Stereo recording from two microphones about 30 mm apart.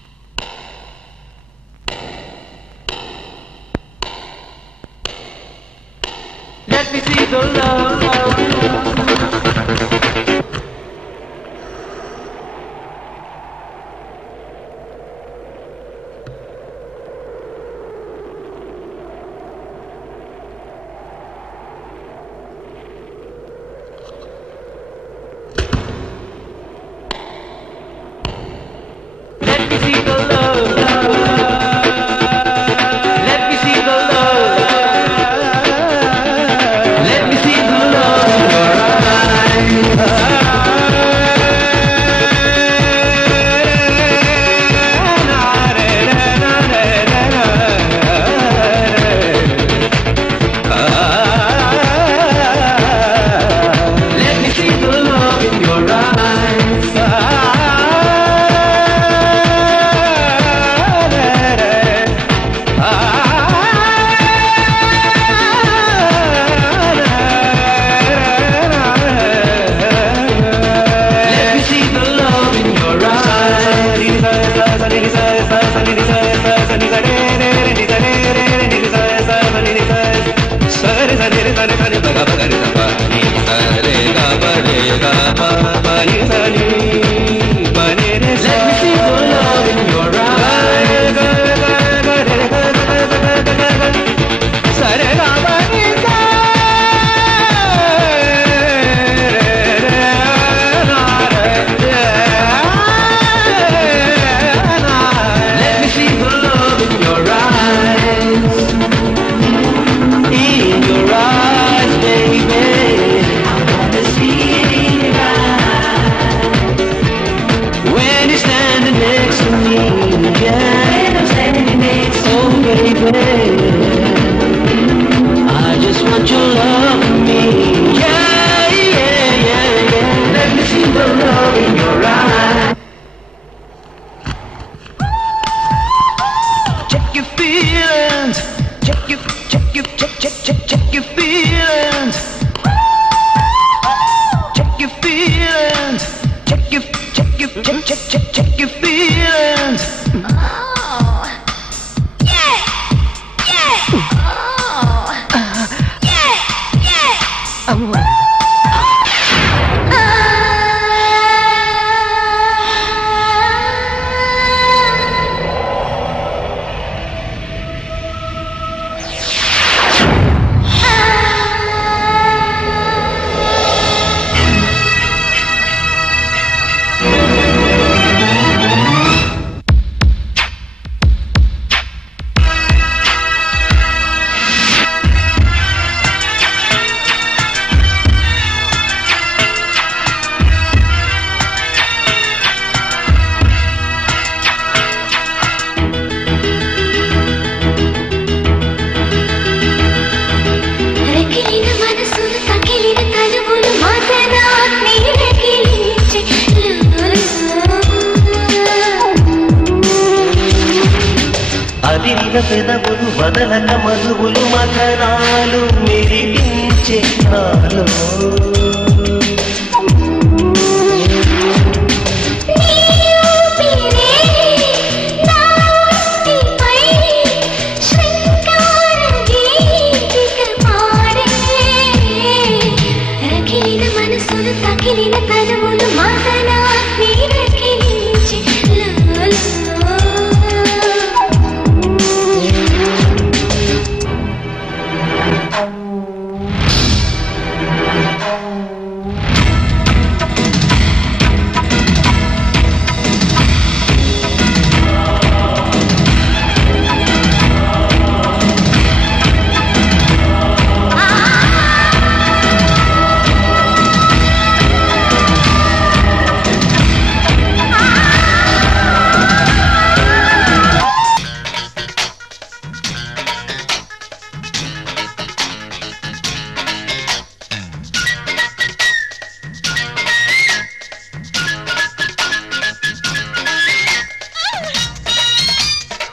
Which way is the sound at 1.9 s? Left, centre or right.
Left.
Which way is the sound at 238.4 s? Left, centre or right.
Left.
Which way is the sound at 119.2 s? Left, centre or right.
Left.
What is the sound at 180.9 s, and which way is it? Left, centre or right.
Music, left.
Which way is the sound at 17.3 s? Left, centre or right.
Left.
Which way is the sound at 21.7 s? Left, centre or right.
Centre.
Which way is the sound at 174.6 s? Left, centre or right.
Left.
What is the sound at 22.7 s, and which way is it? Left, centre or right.
Vehicle, left.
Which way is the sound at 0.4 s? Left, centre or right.
Left.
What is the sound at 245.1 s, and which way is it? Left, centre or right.
Music, left.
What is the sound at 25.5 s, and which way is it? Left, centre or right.
Basketball bounce, left.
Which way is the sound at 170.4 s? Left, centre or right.
Centre.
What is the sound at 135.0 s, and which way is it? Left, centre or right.
Music, left.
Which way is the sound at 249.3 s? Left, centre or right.
Left.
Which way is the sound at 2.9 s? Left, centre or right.
Left.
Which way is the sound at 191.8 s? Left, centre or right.
Left.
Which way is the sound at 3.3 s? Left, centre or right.
Left.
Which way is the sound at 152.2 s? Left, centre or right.
Left.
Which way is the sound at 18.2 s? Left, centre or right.
Left.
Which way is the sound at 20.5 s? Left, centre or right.
Left.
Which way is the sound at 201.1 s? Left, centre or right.
Left.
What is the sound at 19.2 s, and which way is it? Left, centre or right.
Vehicle, centre.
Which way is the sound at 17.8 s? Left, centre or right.
Centre.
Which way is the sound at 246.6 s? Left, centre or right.
Left.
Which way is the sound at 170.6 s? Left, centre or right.
Left.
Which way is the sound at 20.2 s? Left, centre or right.
Centre.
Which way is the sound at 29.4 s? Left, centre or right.
Left.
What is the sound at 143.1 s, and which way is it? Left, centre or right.
Music, left.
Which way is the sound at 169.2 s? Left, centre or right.
Left.